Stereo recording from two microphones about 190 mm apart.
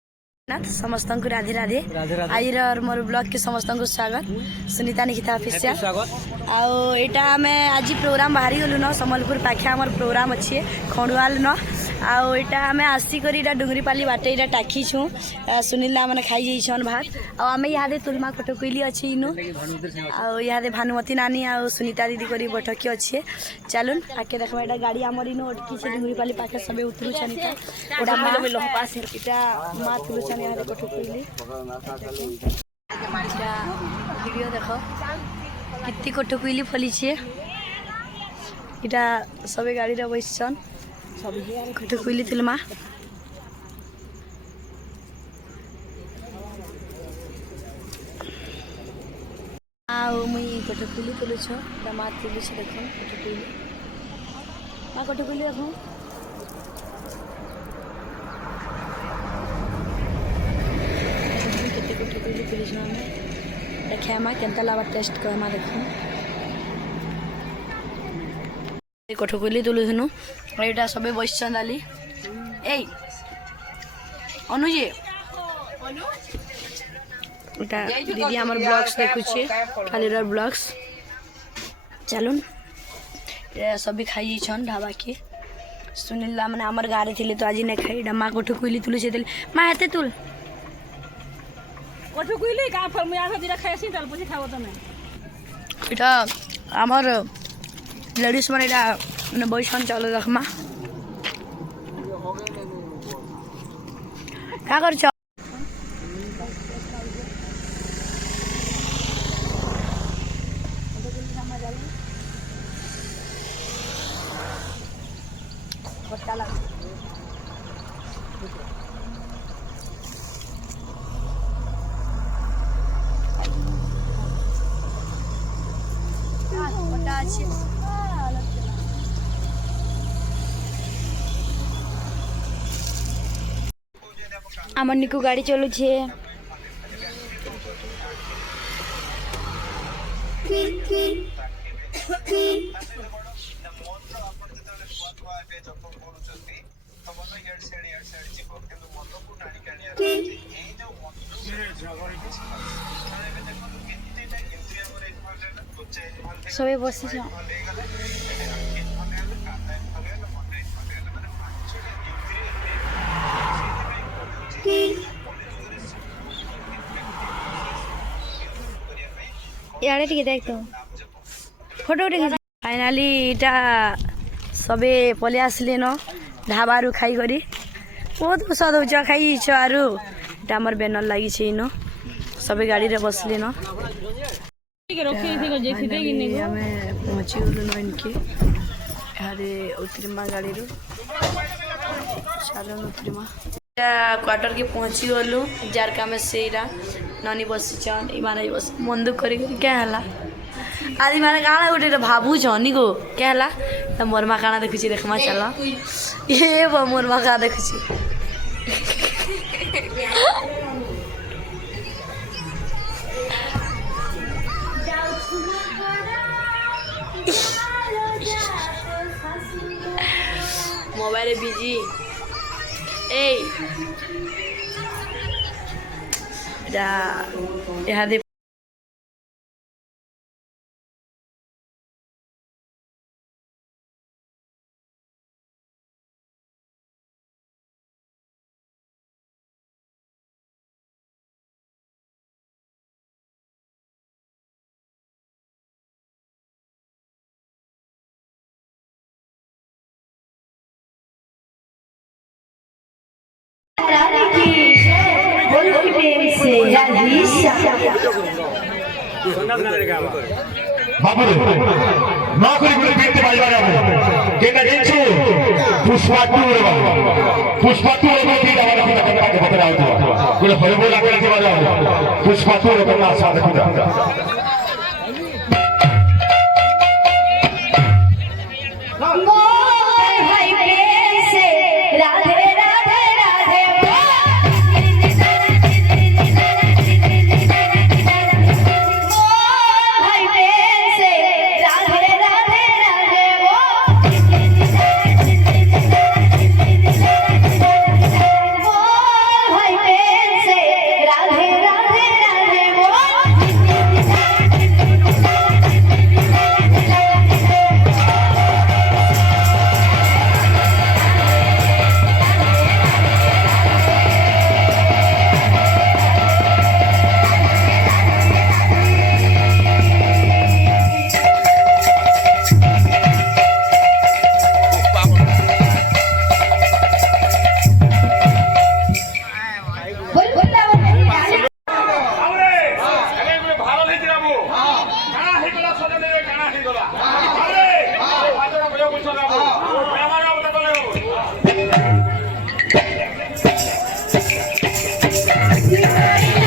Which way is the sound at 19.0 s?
20° left (ahead or behind).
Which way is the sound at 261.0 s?
40° right (ahead or behind).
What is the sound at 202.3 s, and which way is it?
A woman's voice, 25° right (ahead or behind).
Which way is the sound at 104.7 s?
10° right (ahead or behind).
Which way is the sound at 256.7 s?
35° right (ahead or behind).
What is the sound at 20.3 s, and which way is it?
Speech, centre (ahead or behind).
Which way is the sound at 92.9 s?
20° right (ahead or behind).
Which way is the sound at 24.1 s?
15° left (ahead or behind).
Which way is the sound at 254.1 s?
40° right (ahead or behind).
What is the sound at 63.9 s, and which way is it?
A woman's voice, 30° left (ahead or behind).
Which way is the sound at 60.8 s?
60° right (ahead or behind).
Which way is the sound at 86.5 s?
20° right (ahead or behind).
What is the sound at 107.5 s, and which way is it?
Vehicle, 50° left (ahead or behind).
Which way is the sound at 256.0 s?
35° right (ahead or behind).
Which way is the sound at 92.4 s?
15° right (ahead or behind).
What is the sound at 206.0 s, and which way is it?
A woman's voice, 20° right (ahead or behind).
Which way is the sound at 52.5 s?
45° right (ahead or behind).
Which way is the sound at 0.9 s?
10° right (ahead or behind).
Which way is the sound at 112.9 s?
45° left (ahead or behind).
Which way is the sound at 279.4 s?
40° right (ahead or behind).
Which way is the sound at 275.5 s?
45° right (ahead or behind).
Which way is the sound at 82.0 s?
15° right (ahead or behind).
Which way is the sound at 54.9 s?
30° left (ahead or behind).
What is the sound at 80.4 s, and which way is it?
Speech, 10° right (ahead or behind).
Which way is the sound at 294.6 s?
40° right (ahead or behind).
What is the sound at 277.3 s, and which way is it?
Music, 45° right (ahead or behind).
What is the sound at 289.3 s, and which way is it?
Singing, 40° right (ahead or behind).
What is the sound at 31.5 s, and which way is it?
Speech, 5° left (ahead or behind).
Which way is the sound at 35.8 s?
Centre (ahead or behind).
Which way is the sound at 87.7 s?
5° right (ahead or behind).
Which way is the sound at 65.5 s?
60° right (ahead or behind).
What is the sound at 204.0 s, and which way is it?
A woman's voice, 10° left (ahead or behind).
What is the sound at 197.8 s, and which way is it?
A woman's voice, 35° right (ahead or behind).